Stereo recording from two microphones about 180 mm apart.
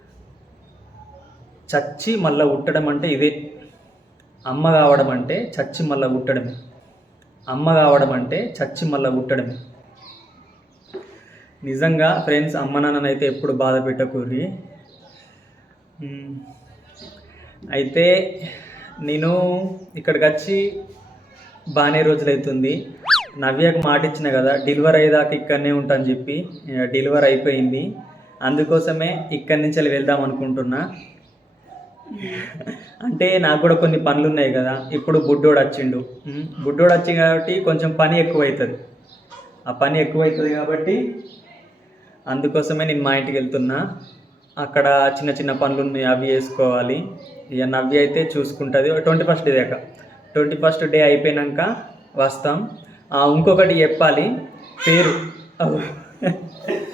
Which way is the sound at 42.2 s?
15° left (ahead or behind).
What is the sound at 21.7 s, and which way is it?
A man's voice, 15° left (ahead or behind).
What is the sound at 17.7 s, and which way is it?
A man's voice, 15° left (ahead or behind).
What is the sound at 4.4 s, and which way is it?
Speech, 15° left (ahead or behind).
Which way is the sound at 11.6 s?
10° left (ahead or behind).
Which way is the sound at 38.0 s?
15° left (ahead or behind).